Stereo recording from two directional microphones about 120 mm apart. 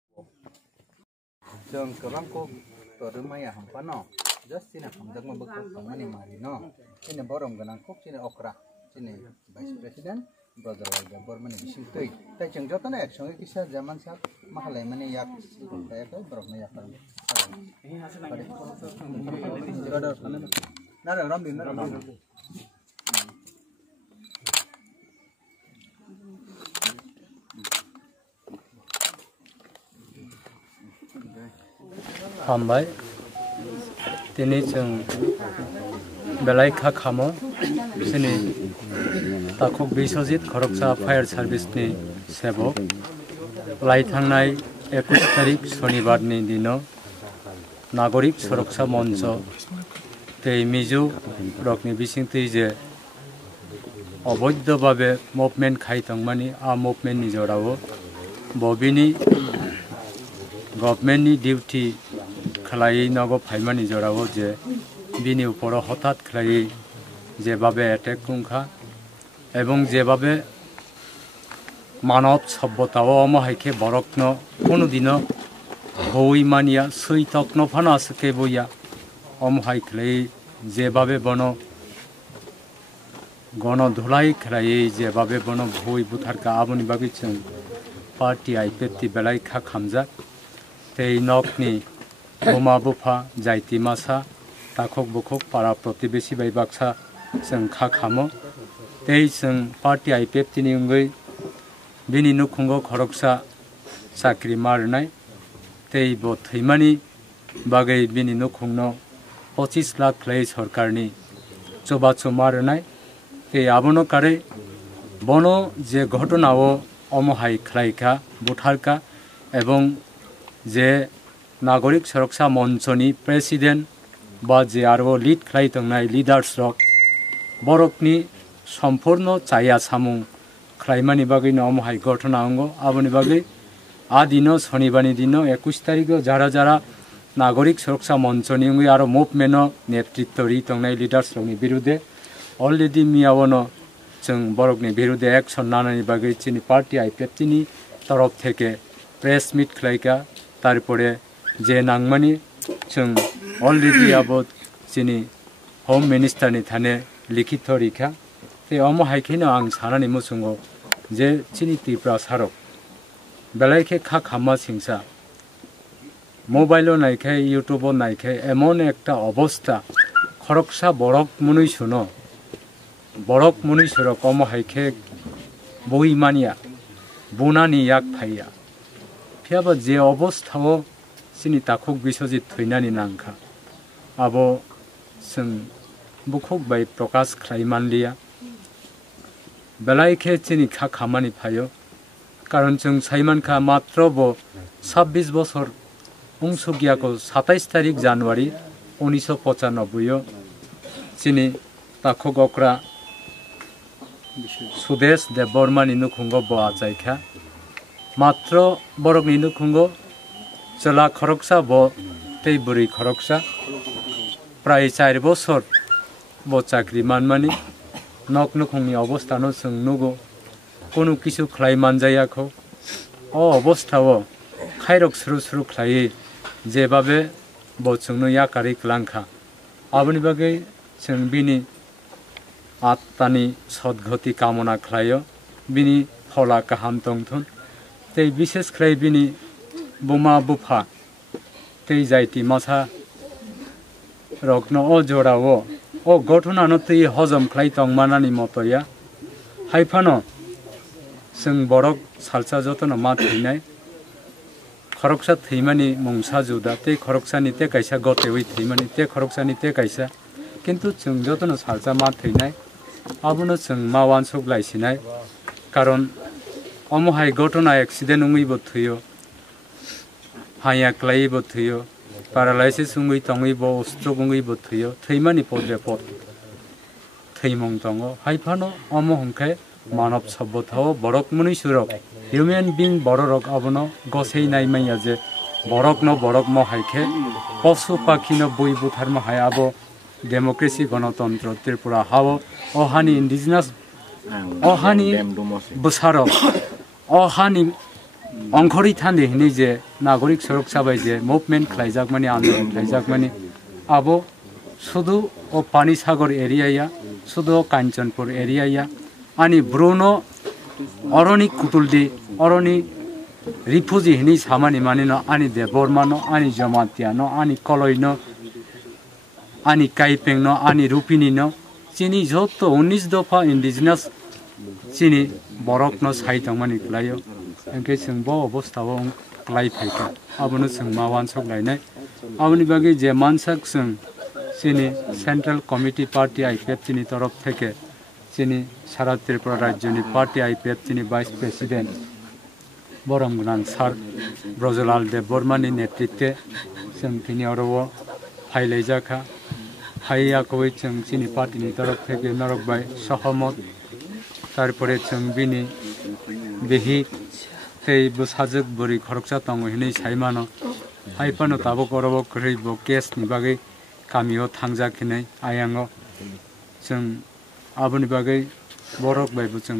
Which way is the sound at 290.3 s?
Centre (ahead or behind).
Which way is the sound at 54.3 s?
5° right (ahead or behind).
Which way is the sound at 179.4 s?
5° right (ahead or behind).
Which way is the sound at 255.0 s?
Centre (ahead or behind).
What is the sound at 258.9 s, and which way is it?
Speech, 5° right (ahead or behind).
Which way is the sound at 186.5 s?
5° right (ahead or behind).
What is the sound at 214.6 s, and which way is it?
Speech, centre (ahead or behind).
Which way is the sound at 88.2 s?
5° right (ahead or behind).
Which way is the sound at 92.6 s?
5° right (ahead or behind).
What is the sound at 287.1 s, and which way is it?
Speech, 20° right (ahead or behind).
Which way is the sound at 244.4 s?
5° right (ahead or behind).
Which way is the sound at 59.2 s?
40° left (ahead or behind).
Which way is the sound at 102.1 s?
Centre (ahead or behind).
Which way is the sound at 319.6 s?
Centre (ahead or behind).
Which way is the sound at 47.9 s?
5° right (ahead or behind).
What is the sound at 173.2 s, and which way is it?
Speech, 10° right (ahead or behind).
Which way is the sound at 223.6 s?
Centre (ahead or behind).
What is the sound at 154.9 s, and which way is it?
Speech, centre (ahead or behind).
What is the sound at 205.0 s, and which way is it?
Speech, 5° right (ahead or behind).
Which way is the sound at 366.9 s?
5° right (ahead or behind).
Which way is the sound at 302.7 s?
5° right (ahead or behind).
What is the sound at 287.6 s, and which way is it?
Speech, centre (ahead or behind).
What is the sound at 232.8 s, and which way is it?
Speech, centre (ahead or behind).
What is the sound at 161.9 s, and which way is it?
Speech, 5° right (ahead or behind).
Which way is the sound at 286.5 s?
10° right (ahead or behind).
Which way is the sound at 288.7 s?
20° right (ahead or behind).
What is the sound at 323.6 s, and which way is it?
Speech, 5° right (ahead or behind).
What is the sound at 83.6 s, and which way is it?
Speech, 5° right (ahead or behind).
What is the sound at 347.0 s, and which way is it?
Speech, 10° right (ahead or behind).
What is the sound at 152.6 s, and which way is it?
Dishes, 20° left (ahead or behind).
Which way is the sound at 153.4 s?
15° right (ahead or behind).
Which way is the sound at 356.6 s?
5° right (ahead or behind).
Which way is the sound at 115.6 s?
Centre (ahead or behind).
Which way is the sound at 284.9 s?
20° right (ahead or behind).